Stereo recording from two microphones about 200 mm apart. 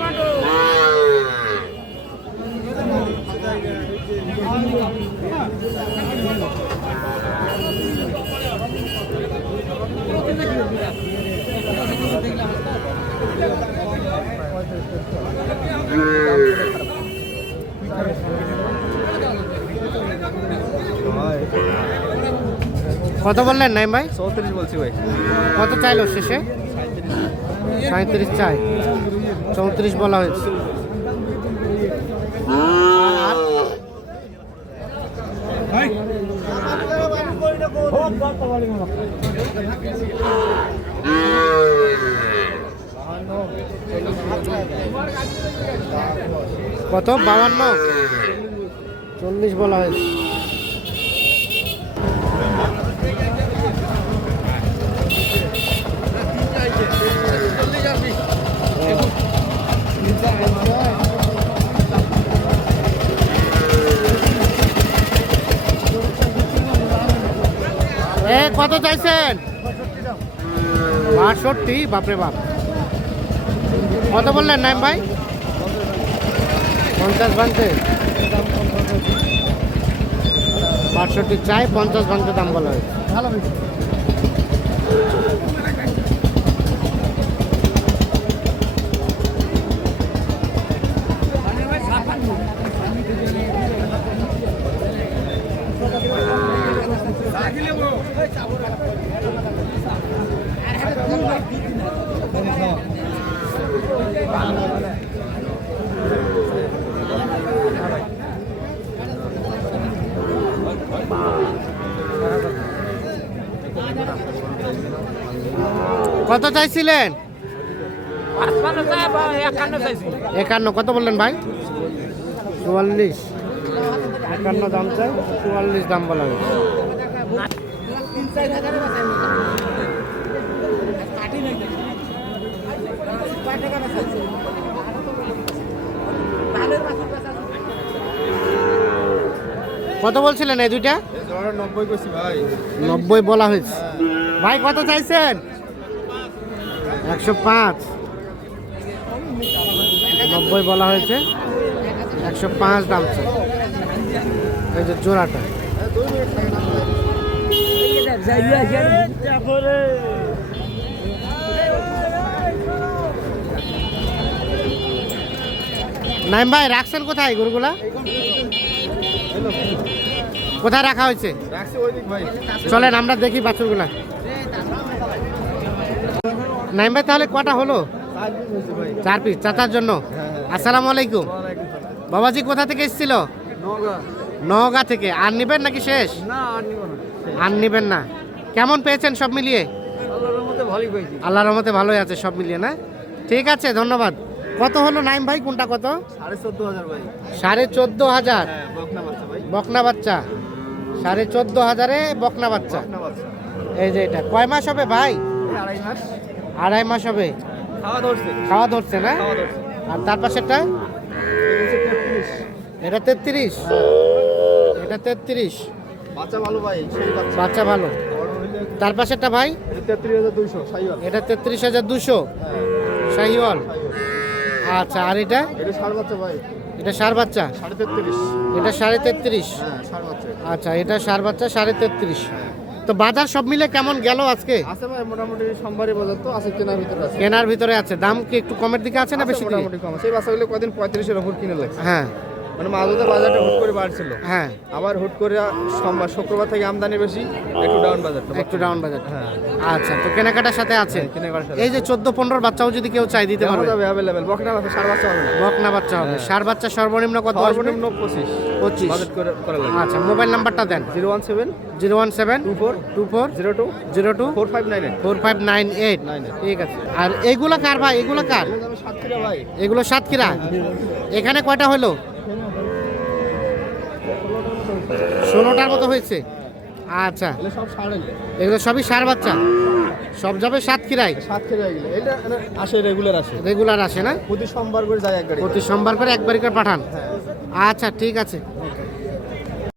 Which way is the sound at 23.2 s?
Centre (ahead or behind).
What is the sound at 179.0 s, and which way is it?
A man's voice, 5° right (ahead or behind).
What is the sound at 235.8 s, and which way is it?
A man's voice, 10° left (ahead or behind).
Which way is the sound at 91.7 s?
50° right (ahead or behind).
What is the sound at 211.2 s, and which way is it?
Moo, 50° right (ahead or behind).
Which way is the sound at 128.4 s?
50° right (ahead or behind).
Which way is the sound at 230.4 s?
Centre (ahead or behind).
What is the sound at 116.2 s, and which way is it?
Speech, centre (ahead or behind).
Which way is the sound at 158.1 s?
55° left (ahead or behind).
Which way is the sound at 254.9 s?
60° right (ahead or behind).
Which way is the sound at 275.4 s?
5° right (ahead or behind).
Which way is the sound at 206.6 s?
5° right (ahead or behind).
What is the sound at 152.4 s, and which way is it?
Speech, 5° left (ahead or behind).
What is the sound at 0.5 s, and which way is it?
Vehicle, 20° right (ahead or behind).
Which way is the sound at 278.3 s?
Centre (ahead or behind).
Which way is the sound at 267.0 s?
5° right (ahead or behind).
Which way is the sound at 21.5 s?
45° left (ahead or behind).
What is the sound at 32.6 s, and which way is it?
Cattle, 30° left (ahead or behind).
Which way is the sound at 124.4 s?
15° right (ahead or behind).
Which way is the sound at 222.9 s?
35° right (ahead or behind).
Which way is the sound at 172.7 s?
5° right (ahead or behind).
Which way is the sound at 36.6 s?
20° left (ahead or behind).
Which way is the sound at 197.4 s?
5° right (ahead or behind).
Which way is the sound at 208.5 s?
5° right (ahead or behind).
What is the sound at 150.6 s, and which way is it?
A man's voice, 10° left (ahead or behind).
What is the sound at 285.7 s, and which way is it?
A man's voice, centre (ahead or behind).